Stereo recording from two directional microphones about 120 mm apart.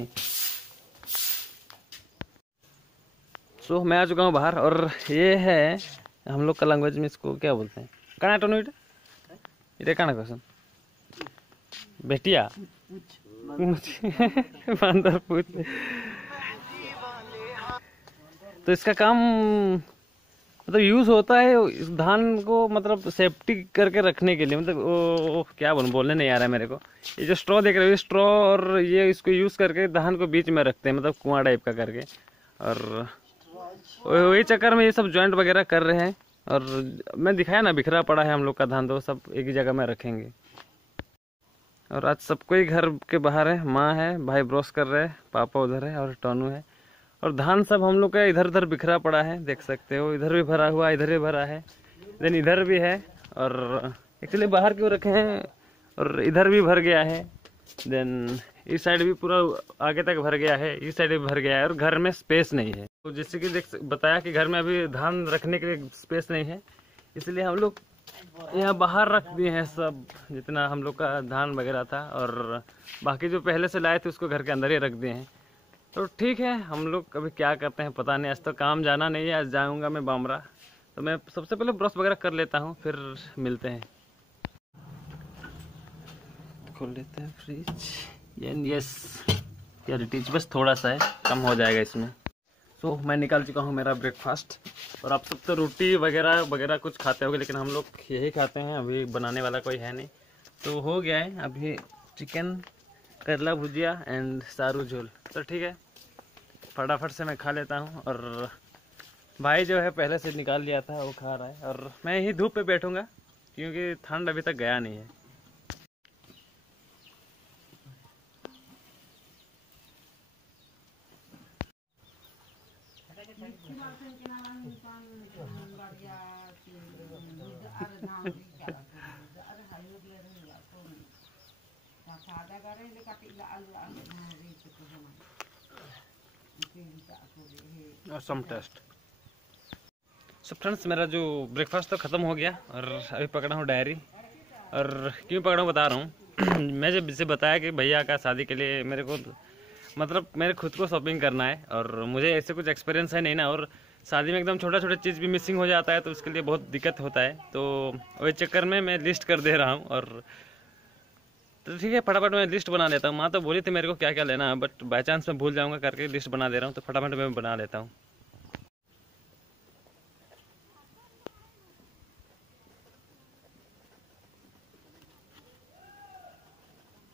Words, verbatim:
सो so, मैं आ चुका हूँ बाहर और ये है हम लोग का लैंग्वेज में इसको क्या बोलते हैं कहाँ टोनो इटे इटे कहाँ कहसन बेटिया बंदर पूछ। तो इसका काम मतलब यूज होता है इस धान को मतलब सेफ्टी करके रखने के लिए मतलब वो क्या बोलूं बोलने नहीं आ रहा है मेरे को। ये जो स्ट्रॉ देख रहे हो ये स्ट्रॉ और ये इसको यूज करके धान को बीच में रखते हैं मतलब कुआं टाइप का करके और वही चक्कर में ये सब जॉइंट वगैरह कर रहे हैं। और मैं दिखाया ना बिखरा पड़ा है हम लोग का धान तो सब एक ही जगह में रखेंगे। और आज सबको ही घर के बाहर है, माँ है, भाई ब्रश कर रहे हैं, पापा उधर है और टोनू है। और धान सब हम लोग का इधर उधर बिखरा पड़ा है, देख सकते हो इधर भी भरा हुआ इधर भी भरा है देन इधर भी है और एक्चुअली बाहर क्यों रखे हैं और इधर भी भर गया है देन इस साइड भी पूरा आगे तक भर गया है इस साइड भी भर गया है और घर में स्पेस नहीं है। तो जैसे कि देख बताया कि घर में अभी धान रखने के लिए स्पेस नहीं है इसलिए हम लोग यहाँ बाहर रख दिए हैं सब जितना हम लोग का धान वगैरह था और बाकी जो पहले से लाए थे उसको घर के अंदर ही रख दिए हैं। तो ठीक है हम लोग अभी क्या करते हैं पता नहीं, आज तो काम जाना नहीं है, आज जाऊंगा मैं बामरा। तो मैं सबसे पहले ब्रश वगैरह कर लेता हूँ फिर मिलते हैं। खोल लेते हैं फ्रिज। यस यार टीच बस थोड़ा सा है कम हो जाएगा इसमें। तो so, मैं निकाल चुका हूँ मेरा ब्रेकफास्ट और आप सब तो रोटी वगैरह वगैरह कुछ खाते होंगे लेकिन हम लोग यही खाते हैं, अभी बनाने वाला कोई है नहीं। तो हो गया है अभी चिकन करेला भुजिया एंड सारू झोल। तो ठीक है फटाफट से मैं खा लेता हूँ। और भाई जो है पहले से निकाल लिया था वो खा रहा है और मैं यही धूप पे बैठूँगा क्योंकि ठंड अभी तक गया नहीं है। Awesome test. सो फ्रेंड्स मेरा जो ब्रेकफास्ट तो ख़त्म हो गया और अभी पकड़ा हूँ डायरी। और क्यों पकड़ा हूँ बता रहा हूँ मैं जब इसे बताया कि भैया का शादी के लिए मेरे को मतलब मेरे खुद को शॉपिंग करना है और मुझे ऐसे कुछ एक्सपीरियंस है नहीं ना और शादी में एकदम छोटा छोटा चीज़ भी मिसिंग हो जाता है तो उसके लिए बहुत दिक्कत होता है। तो वही चक्कर में मैं लिस्ट कर दे रहा हूँ और तो ठीक है फटाफट मैं लिस्ट बना लेता हूँ। माँ तो बोली थी मेरे को क्या क्या लेना है बट बाई चांस मैं भूल जाऊँगा करके लिस्ट बना दे रहा हूँ। तो फटाफट मैं बना लेता हूँ।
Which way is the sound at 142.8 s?
10° right (ahead or behind).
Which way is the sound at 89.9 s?
5° left (ahead or behind).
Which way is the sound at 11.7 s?
5° right (ahead or behind).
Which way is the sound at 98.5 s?
30° left (ahead or behind).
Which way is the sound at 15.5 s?
Centre (ahead or behind).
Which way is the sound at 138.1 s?
Centre (ahead or behind).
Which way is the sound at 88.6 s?
Centre (ahead or behind).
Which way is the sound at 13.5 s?
Centre (ahead or behind).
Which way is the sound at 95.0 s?
25° left (ahead or behind).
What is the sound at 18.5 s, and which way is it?
Speech, 5° left (ahead or behind).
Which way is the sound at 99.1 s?
5° left (ahead or behind).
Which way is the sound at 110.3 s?
45° left (ahead or behind).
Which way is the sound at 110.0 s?
30° left (ahead or behind).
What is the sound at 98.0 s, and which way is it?
Speech, 60° left (ahead or behind).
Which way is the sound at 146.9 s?
5° left (ahead or behind).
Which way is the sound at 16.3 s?
15° right (ahead or behind).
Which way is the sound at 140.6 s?
15° right (ahead or behind).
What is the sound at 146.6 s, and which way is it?
Speech, 10° right (ahead or behind).